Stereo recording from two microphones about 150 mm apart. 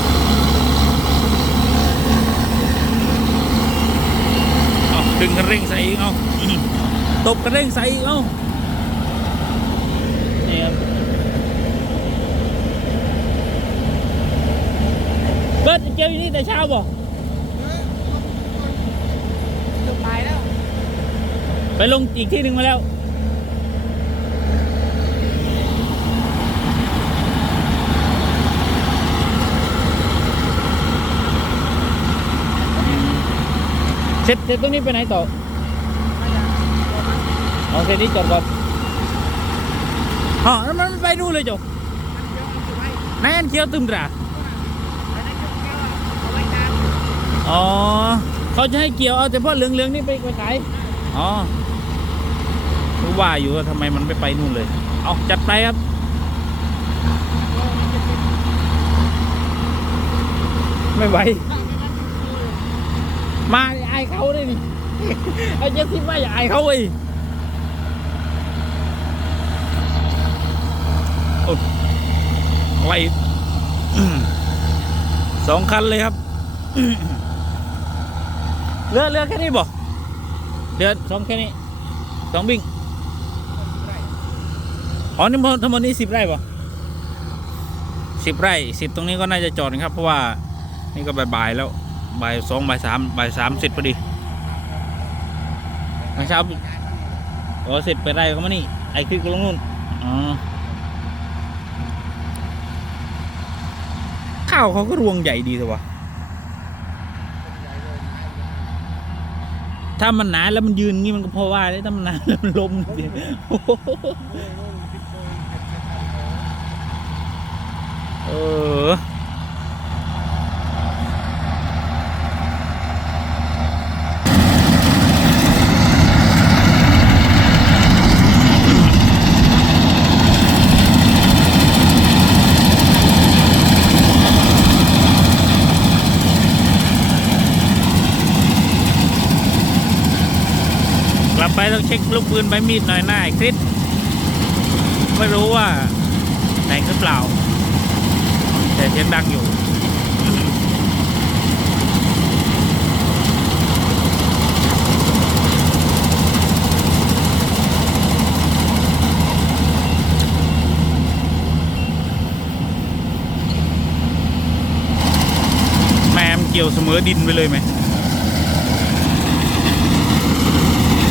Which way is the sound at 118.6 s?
15° right (ahead or behind).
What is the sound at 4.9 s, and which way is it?
Speech, centre (ahead or behind).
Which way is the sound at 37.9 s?
25° left (ahead or behind).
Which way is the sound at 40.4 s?
20° right (ahead or behind).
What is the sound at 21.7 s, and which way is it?
Speech, 50° right (ahead or behind).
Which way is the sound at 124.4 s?
15° right (ahead or behind).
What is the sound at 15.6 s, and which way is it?
Speech, 45° right (ahead or behind).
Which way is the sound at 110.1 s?
40° right (ahead or behind).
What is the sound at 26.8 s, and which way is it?
Vehicle, centre (ahead or behind).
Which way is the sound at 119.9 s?
5° left (ahead or behind).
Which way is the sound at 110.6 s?
60° right (ahead or behind).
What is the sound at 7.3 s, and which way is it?
Speech, 15° right (ahead or behind).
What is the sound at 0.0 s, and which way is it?
Vehicle, centre (ahead or behind).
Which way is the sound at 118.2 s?
5° left (ahead or behind).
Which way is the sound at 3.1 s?
Centre (ahead or behind).